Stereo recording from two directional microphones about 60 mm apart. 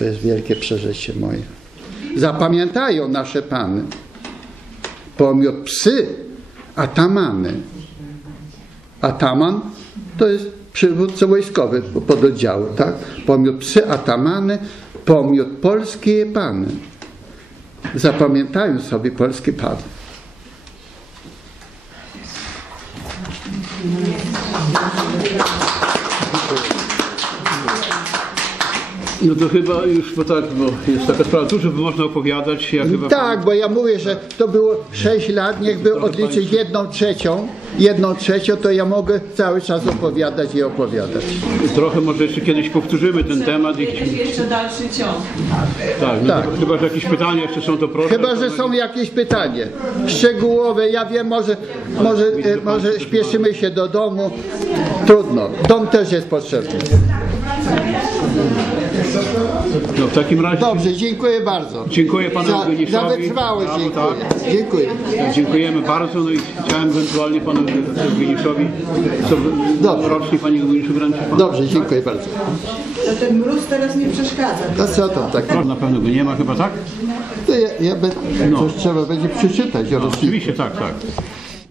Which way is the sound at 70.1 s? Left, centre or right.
Centre.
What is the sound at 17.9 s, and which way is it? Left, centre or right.
A man's voice, centre.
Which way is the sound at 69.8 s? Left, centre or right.
Centre.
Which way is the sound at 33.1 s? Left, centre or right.
Centre.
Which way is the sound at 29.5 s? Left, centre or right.
Centre.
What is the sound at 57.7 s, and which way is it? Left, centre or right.
Speech, centre.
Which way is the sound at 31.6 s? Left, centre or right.
Centre.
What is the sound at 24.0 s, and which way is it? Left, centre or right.
Speech, centre.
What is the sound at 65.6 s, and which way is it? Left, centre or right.
A man's voice, centre.